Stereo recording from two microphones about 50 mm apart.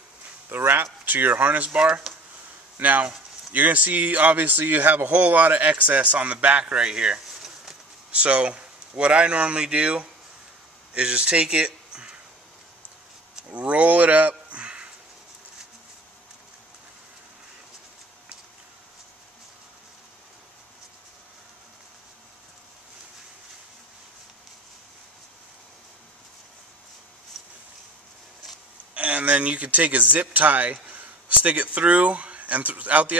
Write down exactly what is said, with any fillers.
the wrap to your harness bar. Now, you're going to see, obviously, you have a whole lot of excess on the back right here. So, what I normally do is just take it, roll it up, and then you can take a zip tie, stick it through and th out the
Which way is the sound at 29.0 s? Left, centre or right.
Right.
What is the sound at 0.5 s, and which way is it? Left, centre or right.
A man's voice, right.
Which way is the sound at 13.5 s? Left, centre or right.
Right.